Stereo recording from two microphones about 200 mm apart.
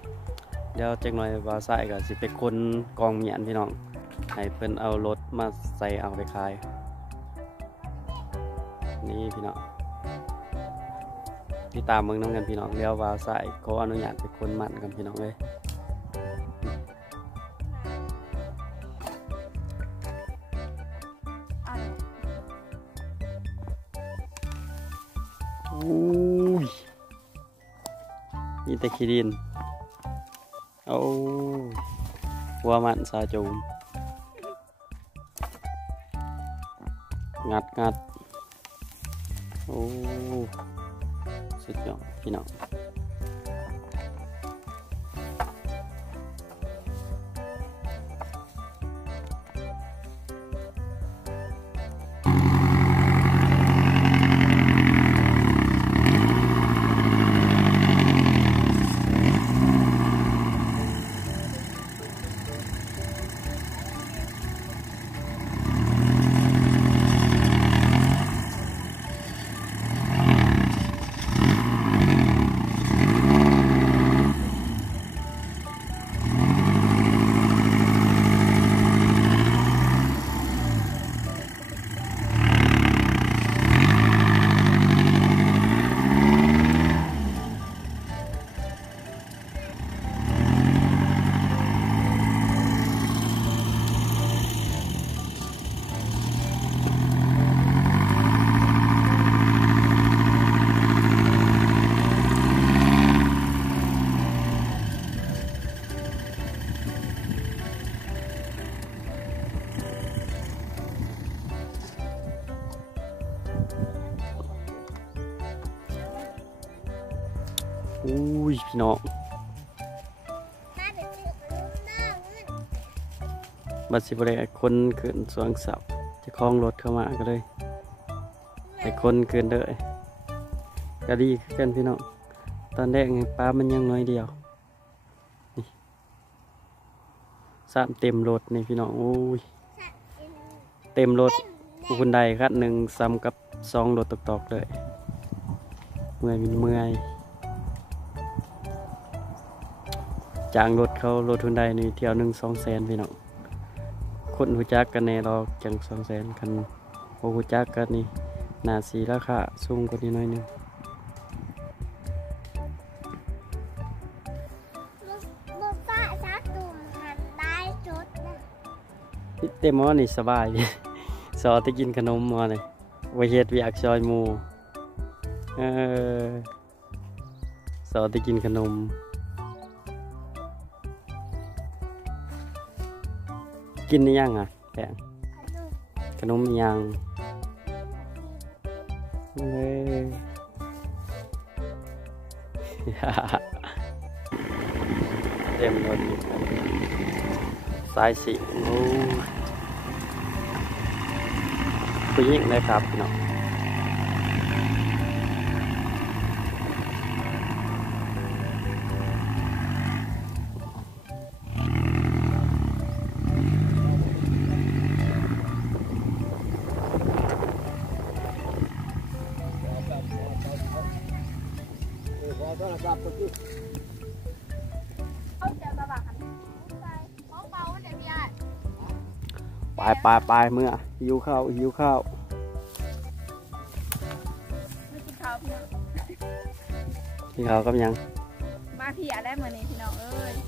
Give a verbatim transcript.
เดี๋ยวจักหน่อยว่าใส่ก็สิไปคนกองเมียนพี่น้องให้เพิ่นเอารถมาใส่เอาไปขายนี่พี่น้องที่ตามเมืองน้องกันพี่น้องเดี๋ยวว่าใส่ขออนุญาตไปคนมันกันพี่น้องเลยอุ้ยมีแต่ขี้ดินโอ้วัวมันซาจูมงัดงัดโอ้สุดยอดพี่น้องอุ้ยพี่น้องบัดสิบเลยคนขึ้นสวงสับจะคล้องรถเข้ามาก็เลยไอ้คนขึ้นเลยก็ดีขึ้นพี่น้องตอนแรกไงปลามันยังน้อยเดียวนี่สามเต็มรถนี่พี่น้องอุ้ยเต็มรถคุณใดคัดหนึ่งซ้ำกับสองรถตกๆเลยเมื่อยมีเมื่อยจางรถเขารถทุนใดนี่เที่ยวหนึ่งสองแสนพี่น้องคนหูจักกันในเราจังสองแสนคันโอหูจักกันนี่นาสีราคาสูงกว่านี้น้อยนึงเต็มหม้อนี่สบายสอที่กินขนมมาเลยวิเฮ็ดวิอักซอยมูเออสอที่กินขนมกินนี่ยังอ่ะแพงขนมยังเฮ้ยเต็มรถสายสีผู้หญิงเลยครับเนาะไปไปไปเมื่อหิวข้าวหิวข้าวไม่กินข้าวพี่น้องกินข้าวกับยังมาเพียได้เหมือนนี้พี่น้องเอ้ย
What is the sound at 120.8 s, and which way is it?
Music, 45° right (ahead or behind).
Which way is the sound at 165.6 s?
15° right (ahead or behind).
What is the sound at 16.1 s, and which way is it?
Music, centre (ahead or behind).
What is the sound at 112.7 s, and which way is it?
Music, centre (ahead or behind).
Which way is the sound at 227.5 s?
15° right (ahead or behind).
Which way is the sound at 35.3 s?
Centre (ahead or behind).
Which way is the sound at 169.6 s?
20° right (ahead or behind).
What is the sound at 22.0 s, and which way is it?
Music, centre (ahead or behind).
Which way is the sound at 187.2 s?
Centre (ahead or behind).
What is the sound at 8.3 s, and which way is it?
Music, centre (ahead or behind).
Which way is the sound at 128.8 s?
Centre (ahead or behind).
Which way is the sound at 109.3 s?
10° left (ahead or behind).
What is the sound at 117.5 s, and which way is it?
Speech, centre (ahead or behind).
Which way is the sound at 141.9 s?
Centre (ahead or behind).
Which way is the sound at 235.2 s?
Centre (ahead or behind).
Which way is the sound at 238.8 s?
5° left (ahead or behind).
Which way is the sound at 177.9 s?
5° right (ahead or behind).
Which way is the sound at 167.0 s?
Centre (ahead or behind).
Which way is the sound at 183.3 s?
5° right (ahead or behind).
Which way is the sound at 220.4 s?
55° right (ahead or behind).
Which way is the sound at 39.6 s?
Centre (ahead or behind).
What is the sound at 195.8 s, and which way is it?
Speech, 5° right (ahead or behind).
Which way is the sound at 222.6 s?
45° right (ahead or behind).